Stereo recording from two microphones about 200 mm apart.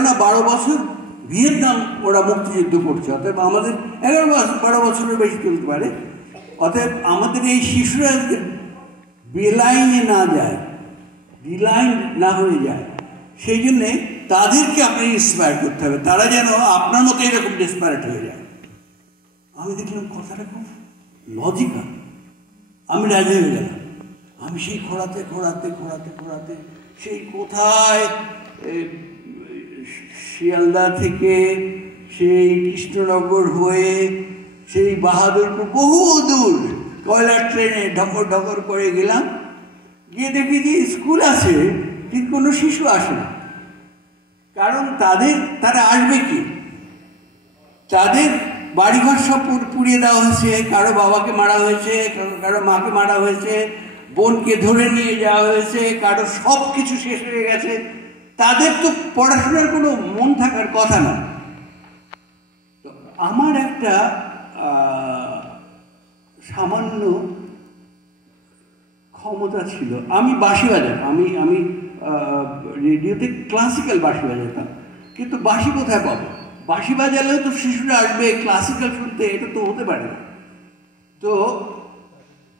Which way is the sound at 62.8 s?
45° right (ahead or behind).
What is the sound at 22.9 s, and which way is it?
A man's voice, 45° right (ahead or behind).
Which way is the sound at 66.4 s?
40° right (ahead or behind).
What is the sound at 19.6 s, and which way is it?
A man's voice, 50° right (ahead or behind).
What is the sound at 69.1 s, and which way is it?
A man's voice, 40° right (ahead or behind).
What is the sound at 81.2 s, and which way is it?
A man's voice, 40° right (ahead or behind).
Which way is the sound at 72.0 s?
40° right (ahead or behind).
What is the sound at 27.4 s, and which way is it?
A man's voice, 45° right (ahead or behind).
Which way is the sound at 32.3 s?
45° right (ahead or behind).